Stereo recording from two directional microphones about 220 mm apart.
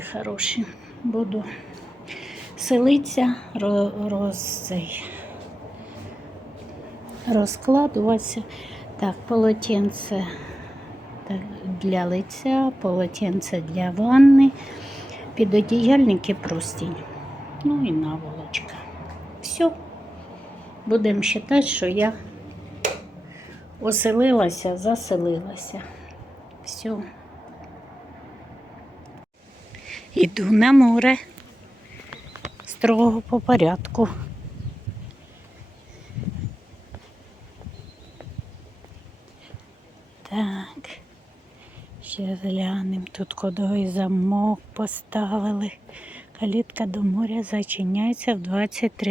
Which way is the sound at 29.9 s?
Centre (ahead or behind).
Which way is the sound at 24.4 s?
15° left (ahead or behind).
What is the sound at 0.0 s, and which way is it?
Speech, 5° right (ahead or behind).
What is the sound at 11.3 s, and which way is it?
Speech, centre (ahead or behind).